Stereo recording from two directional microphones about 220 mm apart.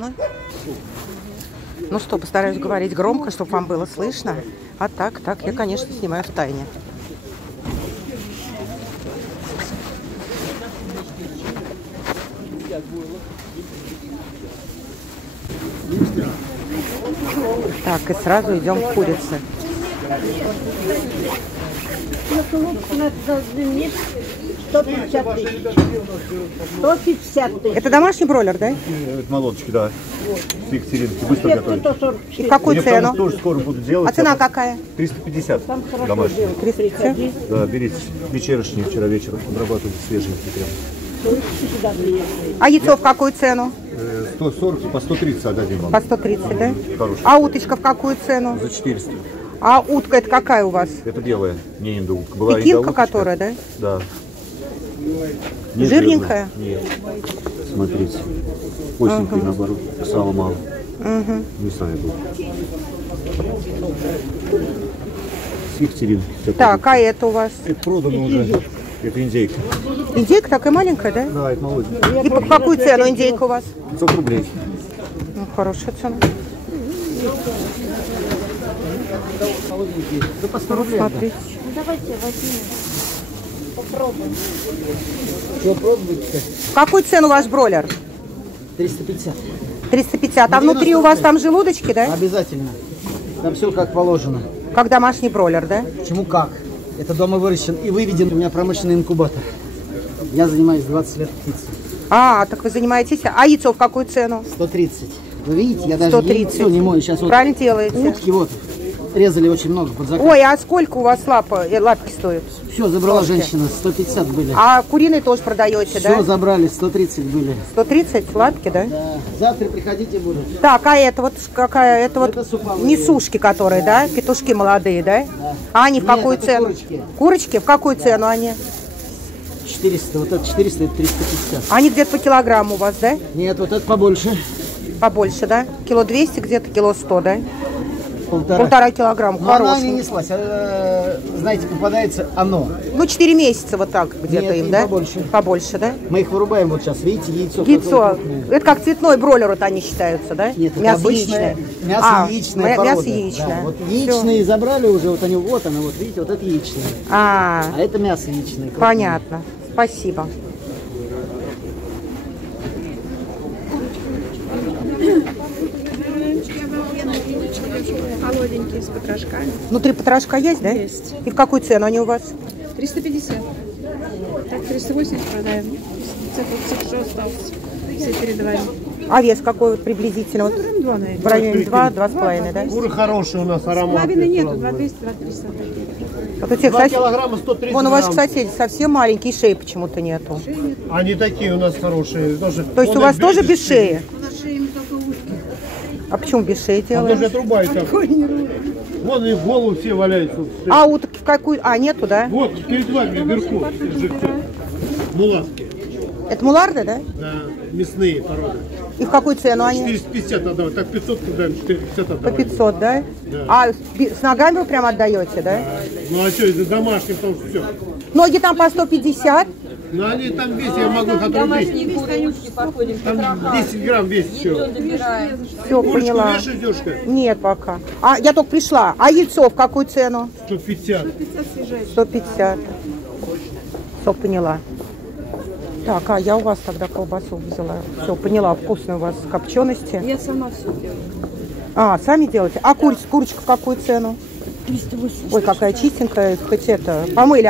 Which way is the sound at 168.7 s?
40° right (ahead or behind).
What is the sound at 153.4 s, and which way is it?
Speech, 15° right (ahead or behind).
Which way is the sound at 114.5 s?
10° right (ahead or behind).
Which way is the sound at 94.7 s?
5° right (ahead or behind).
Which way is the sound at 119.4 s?
45° left (ahead or behind).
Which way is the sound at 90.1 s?
5° right (ahead or behind).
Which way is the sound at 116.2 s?
15° right (ahead or behind).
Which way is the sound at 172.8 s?
45° right (ahead or behind).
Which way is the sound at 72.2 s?
Centre (ahead or behind).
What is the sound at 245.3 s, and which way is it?
Speech, 20° right (ahead or behind).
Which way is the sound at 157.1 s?
5° right (ahead or behind).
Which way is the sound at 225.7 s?
10° right (ahead or behind).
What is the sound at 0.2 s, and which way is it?
Speech, 35° left (ahead or behind).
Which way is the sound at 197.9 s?
60° right (ahead or behind).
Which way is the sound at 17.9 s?
10° right (ahead or behind).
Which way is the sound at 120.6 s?
10° right (ahead or behind).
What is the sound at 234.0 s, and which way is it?
Speech, 10° right (ahead or behind).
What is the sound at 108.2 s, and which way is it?
Speech, 15° right (ahead or behind).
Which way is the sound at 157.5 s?
5° right (ahead or behind).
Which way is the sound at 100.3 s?
20° right (ahead or behind).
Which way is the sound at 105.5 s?
15° right (ahead or behind).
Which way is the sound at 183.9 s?
40° right (ahead or behind).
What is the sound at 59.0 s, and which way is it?
Speech, 5° right (ahead or behind).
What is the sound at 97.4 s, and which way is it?
Speech, 15° right (ahead or behind).